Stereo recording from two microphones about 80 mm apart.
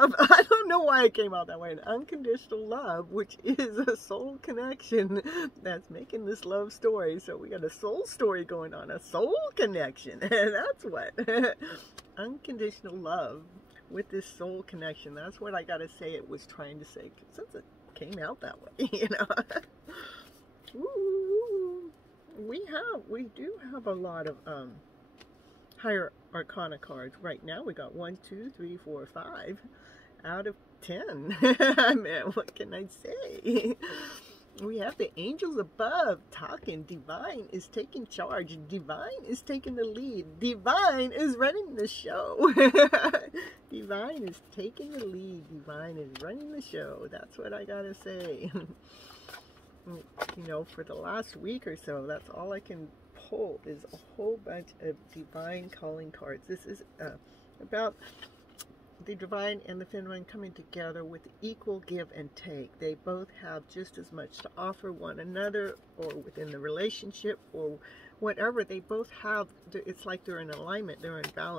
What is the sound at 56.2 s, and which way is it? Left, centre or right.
Speech, left.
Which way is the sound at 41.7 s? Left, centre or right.
Centre.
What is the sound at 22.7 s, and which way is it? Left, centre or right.
Speech, left.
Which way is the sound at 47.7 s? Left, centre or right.
Left.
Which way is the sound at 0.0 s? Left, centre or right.
Left.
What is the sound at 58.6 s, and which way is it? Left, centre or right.
Speech, left.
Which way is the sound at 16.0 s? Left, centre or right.
Left.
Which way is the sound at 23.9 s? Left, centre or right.
Left.